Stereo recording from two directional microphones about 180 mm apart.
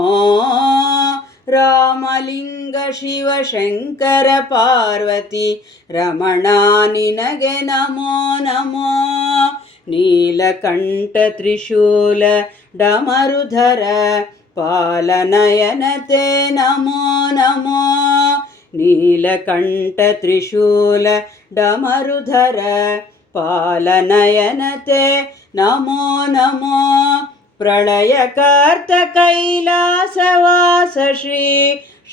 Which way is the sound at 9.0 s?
30° left (ahead or behind).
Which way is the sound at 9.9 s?
25° left (ahead or behind).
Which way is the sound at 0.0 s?
25° left (ahead or behind).